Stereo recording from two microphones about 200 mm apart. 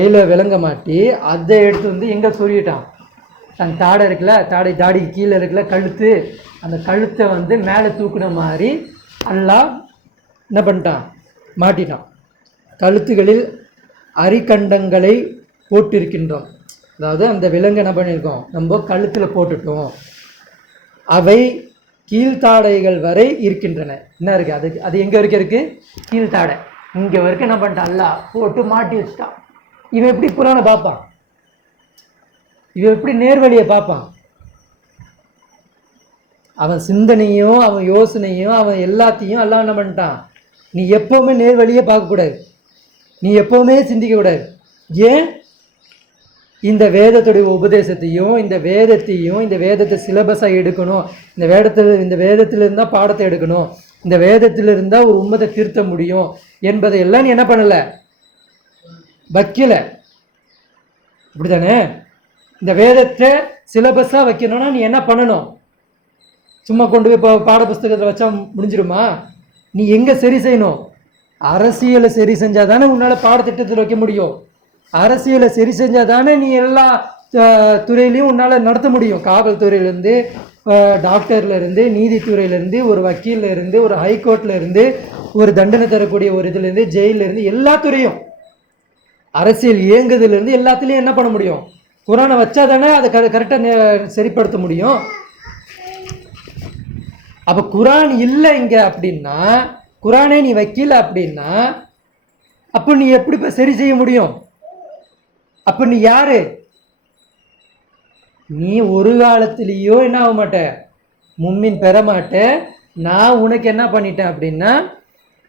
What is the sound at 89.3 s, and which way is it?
Speech, 45° right (ahead or behind).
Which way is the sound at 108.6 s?
45° right (ahead or behind).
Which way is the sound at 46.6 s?
50° right (ahead or behind).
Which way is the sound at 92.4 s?
40° right (ahead or behind).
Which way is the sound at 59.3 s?
40° right (ahead or behind).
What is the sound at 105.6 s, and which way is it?
Speech, 50° right (ahead or behind).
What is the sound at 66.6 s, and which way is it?
Speech, 40° right (ahead or behind).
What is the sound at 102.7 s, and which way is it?
Speech, 45° right (ahead or behind).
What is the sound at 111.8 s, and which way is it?
Speech, 50° right (ahead or behind).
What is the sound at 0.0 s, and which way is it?
Speech, 40° right (ahead or behind).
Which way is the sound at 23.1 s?
45° right (ahead or behind).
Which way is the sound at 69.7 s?
45° right (ahead or behind).